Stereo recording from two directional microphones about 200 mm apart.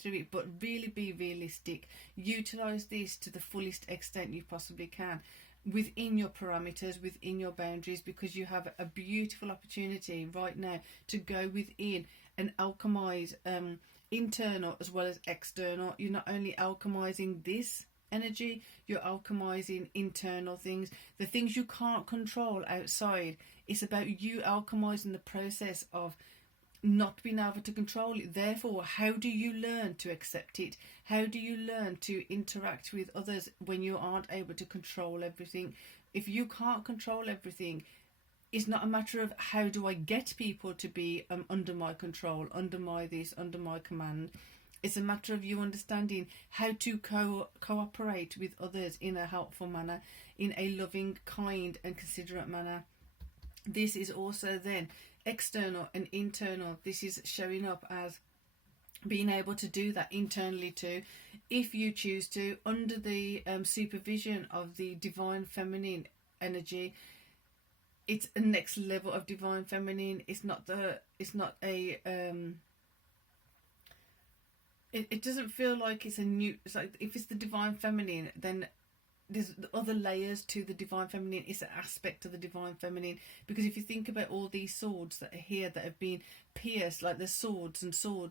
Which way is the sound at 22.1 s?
40° right (ahead or behind).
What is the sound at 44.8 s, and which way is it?
Speech, 40° right (ahead or behind).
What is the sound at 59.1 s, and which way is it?
Speech, 40° right (ahead or behind).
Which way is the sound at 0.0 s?
45° right (ahead or behind).